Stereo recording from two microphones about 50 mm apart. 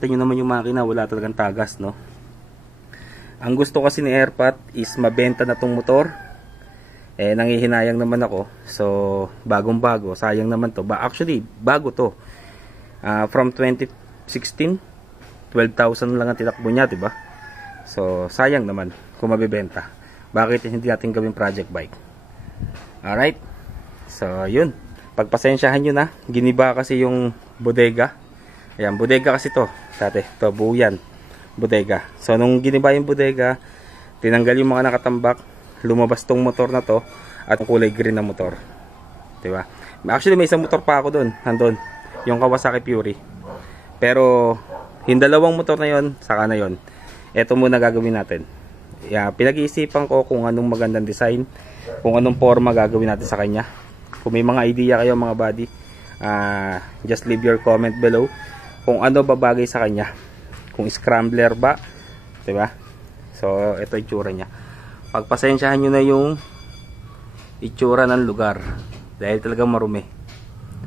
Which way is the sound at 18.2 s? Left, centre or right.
Right.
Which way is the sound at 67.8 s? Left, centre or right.
Centre.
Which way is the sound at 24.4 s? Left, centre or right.
Right.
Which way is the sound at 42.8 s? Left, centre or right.
Centre.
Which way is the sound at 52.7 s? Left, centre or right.
Centre.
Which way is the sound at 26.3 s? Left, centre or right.
Centre.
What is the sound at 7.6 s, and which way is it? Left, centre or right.
A man's voice, right.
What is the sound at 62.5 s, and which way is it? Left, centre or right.
Speech, centre.